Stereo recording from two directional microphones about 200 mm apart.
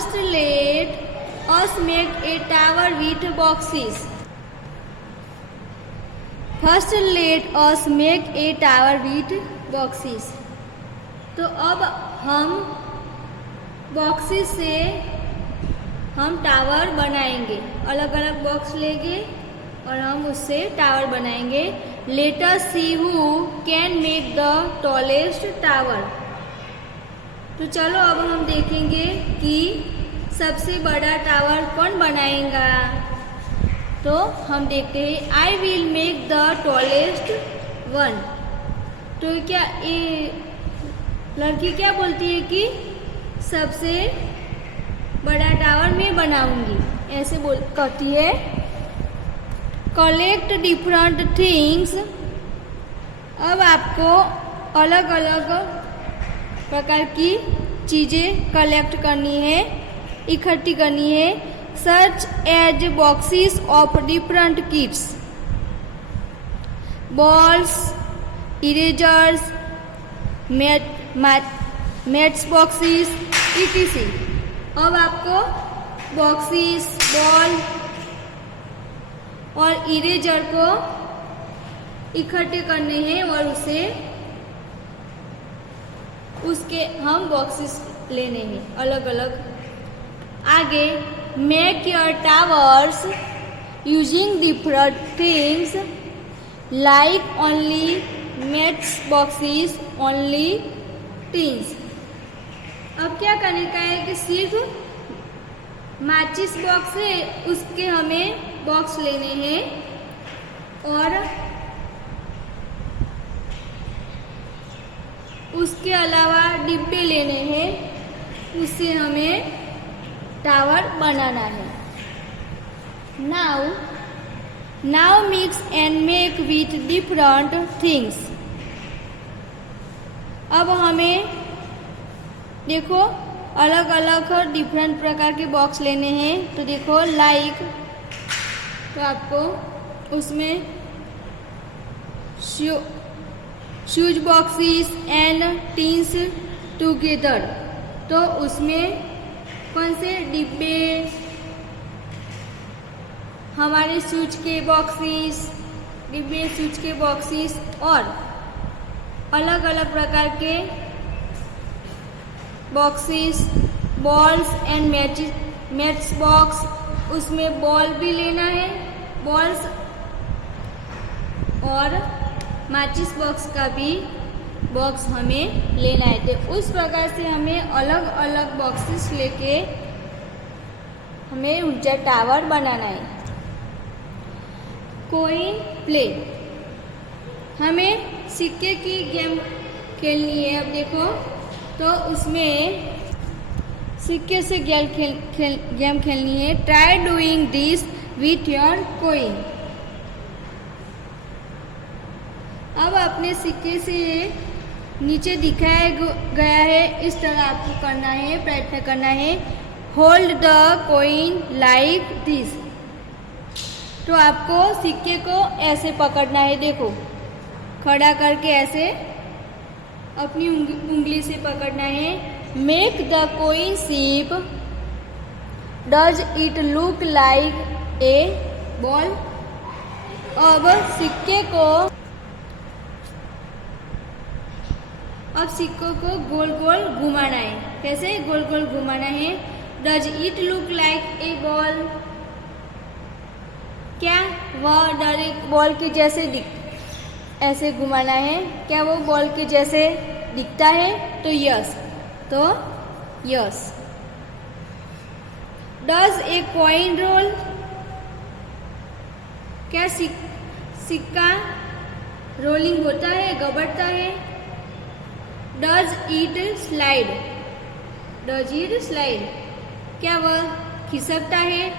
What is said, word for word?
Let us make a tower with boxes. First let us make a tower with boxes. तो अब हम boxes से हम tower बनाएंगे. अलग अलग बॉक्स लेंगे और हम उससे टावर बनाएंगे. Let us see who can make the tallest tower. तो चलो अब हम देखेंगे कि सबसे बड़ा टावर कौन बनाएगा. तो हम देखते हैं. I will make the tallest one. तो क्या ये लड़की क्या बोलती है कि सबसे बड़ा टावर मैं बनाऊंगी, ऐसे बोल कहती है. Collect different things. अब आपको अलग अलग प्रकार की चीज़ें कलेक्ट करनी है, इकट्ठी करनी है. Such as boxes of different kits, balls, erasers, maths boxes etc.. अब आपको बॉक्सेस, बॉल और इरेजर को इकट्ठे करने हैं और उसे उसके हम बॉक्सेस लेने हैं अलग अलग. आगे make your towers using different things like only maths boxes, only tins. अब क्या करने का है कि सिर्फ माचिस बॉक्स है उसके हमें बॉक्स लेने हैं और उसके अलावा डिब्बे लेने हैं, उससे हमें टावर बनाना है. Now now mix and make with different things. अब हमें देखो अलग अलग डिफरेंट प्रकार के बॉक्स लेने हैं. तो देखो लाइक, तो आपको उसमें shoe shoes boxes and tins together. तो उसमें कौन से डिब्बे, हमारे शूज के बॉक्सेस, डिब्बे शूज के बॉक्सेस और अलग अलग प्रकार के boxes, balls and matches maths box. उसमें बॉल भी लेना है, बॉल्स और माचिस बॉक्स का भी बॉक्स हमें लेना है. तो उस प्रकार से हमें अलग अलग बॉक्सेस लेके हमें ऊंचा टावर बनाना है. कोइन प्ले, हमें सिक्के की गेम खेलनी है. अब देखो तो उसमें सिक्के से गेम खेल, खेल गेम खेलनी है. Try doing this with your coin. अब अपने सिक्के से नीचे दिखाया गया है इस तरह आपको करना है, प्रयत्न करना है. Hold the coin like this. तो आपको सिक्के को ऐसे पकड़ना है. देखो खड़ा करके ऐसे अपनी उंगली से पकड़ना है. Make the coin shape. Does it look like a ball. अब सिक्के को अब सिक्कों को गोल गोल घुमाना है. कैसे गोल गोल घुमाना है. Does it look like a ball. क्या वह डायरेक्ट बॉल के जैसे दिख ऐसे घुमाना है. क्या वो बॉल के जैसे दिखता है. तो यस, तो yes. Does a coin role. क्या सिक, सिक्का रोलिंग होता है, गबड़ता है. Does it slide. Does it slide. क्या वह खिसकता है.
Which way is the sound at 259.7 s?
40° right (ahead or behind).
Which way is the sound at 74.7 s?
45° right (ahead or behind).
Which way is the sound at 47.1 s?
30° right (ahead or behind).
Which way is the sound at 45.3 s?
40° right (ahead or behind).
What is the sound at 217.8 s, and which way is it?
A woman's voice, 40° right (ahead or behind).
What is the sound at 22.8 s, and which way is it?
A woman's voice, 35° right (ahead or behind).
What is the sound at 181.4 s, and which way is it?
A woman's voice, 20° right (ahead or behind).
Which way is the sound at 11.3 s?
40° right (ahead or behind).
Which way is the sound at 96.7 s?
20° right (ahead or behind).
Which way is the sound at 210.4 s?
50° right (ahead or behind).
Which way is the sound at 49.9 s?
35° right (ahead or behind).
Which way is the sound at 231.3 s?
25° right (ahead or behind).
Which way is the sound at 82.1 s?
50° right (ahead or behind).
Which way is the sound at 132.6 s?
35° right (ahead or behind).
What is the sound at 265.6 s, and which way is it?
A woman's voice, 40° right (ahead or behind).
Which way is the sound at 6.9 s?
40° right (ahead or behind).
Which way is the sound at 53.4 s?
40° right (ahead or behind).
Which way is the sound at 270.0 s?
40° right (ahead or behind).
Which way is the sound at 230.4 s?
45° right (ahead or behind).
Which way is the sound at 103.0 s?
45° right (ahead or behind).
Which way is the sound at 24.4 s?
30° right (ahead or behind).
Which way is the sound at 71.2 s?
40° right (ahead or behind).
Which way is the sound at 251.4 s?
35° right (ahead or behind).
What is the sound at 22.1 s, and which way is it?
A woman's voice, 35° right (ahead or behind).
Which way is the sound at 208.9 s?
50° right (ahead or behind).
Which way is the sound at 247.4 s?
20° right (ahead or behind).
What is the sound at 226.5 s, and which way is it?
A woman's voice, 15° right (ahead or behind).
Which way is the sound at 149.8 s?
45° right (ahead or behind).